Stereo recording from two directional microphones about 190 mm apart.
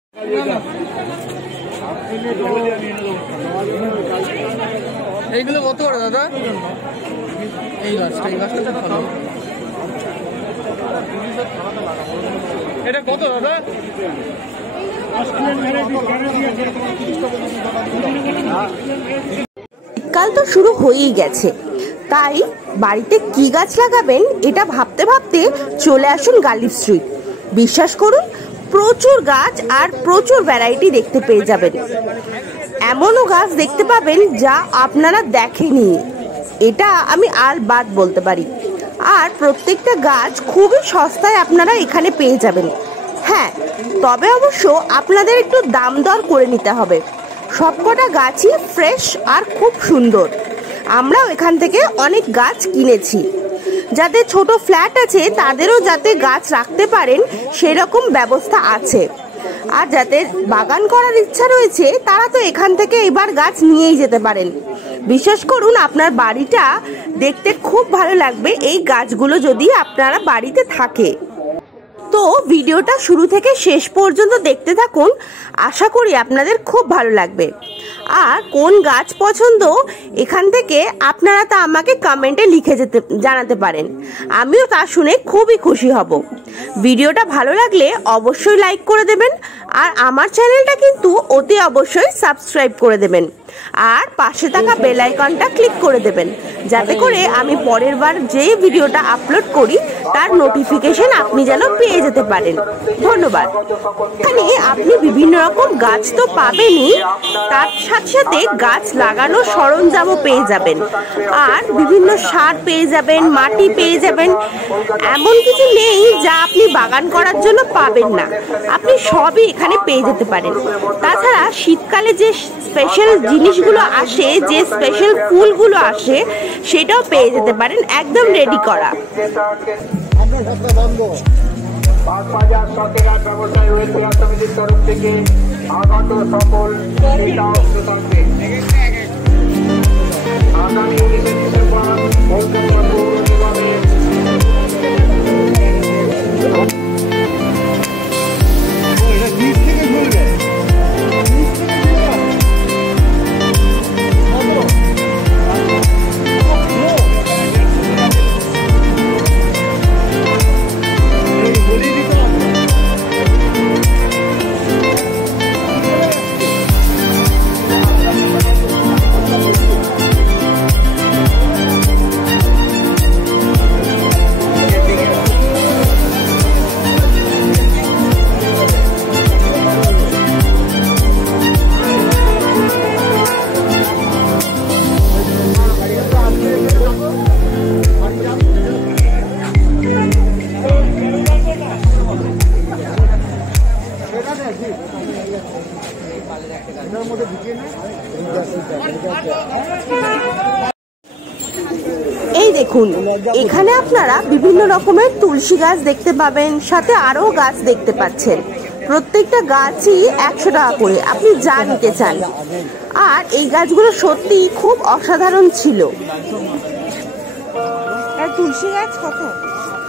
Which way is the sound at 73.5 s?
5° right (ahead or behind).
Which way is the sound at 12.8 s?
90° left.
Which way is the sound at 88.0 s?
5° right (ahead or behind).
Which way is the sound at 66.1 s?
10° right (ahead or behind).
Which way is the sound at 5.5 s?
40° left (ahead or behind).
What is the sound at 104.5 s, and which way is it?
A woman's voice, 20° right (ahead or behind).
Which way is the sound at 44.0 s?
15° right (ahead or behind).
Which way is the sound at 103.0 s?
15° right (ahead or behind).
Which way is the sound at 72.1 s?
20° right (ahead or behind).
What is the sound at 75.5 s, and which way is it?
A woman's voice, 10° right (ahead or behind).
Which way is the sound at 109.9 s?
5° left (ahead or behind).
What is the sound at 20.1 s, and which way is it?
A woman's voice, 15° right (ahead or behind).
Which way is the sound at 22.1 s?
15° right (ahead or behind).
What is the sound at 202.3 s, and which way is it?
Chatter, 25° right (ahead or behind).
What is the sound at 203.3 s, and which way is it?
Speech, 25° right (ahead or behind).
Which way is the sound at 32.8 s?
15° right (ahead or behind).